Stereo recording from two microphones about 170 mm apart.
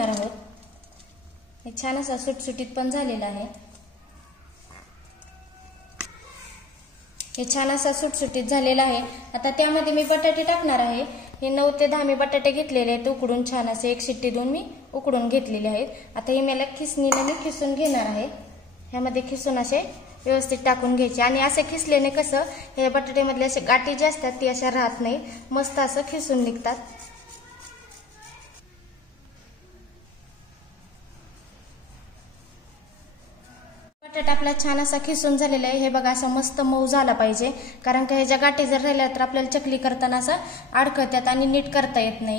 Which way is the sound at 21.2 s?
60° left (ahead or behind).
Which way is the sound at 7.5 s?
45° left (ahead or behind).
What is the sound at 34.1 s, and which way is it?
A woman's voice, 60° left (ahead or behind).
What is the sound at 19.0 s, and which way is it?
A woman's voice, 50° left (ahead or behind).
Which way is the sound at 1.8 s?
45° left (ahead or behind).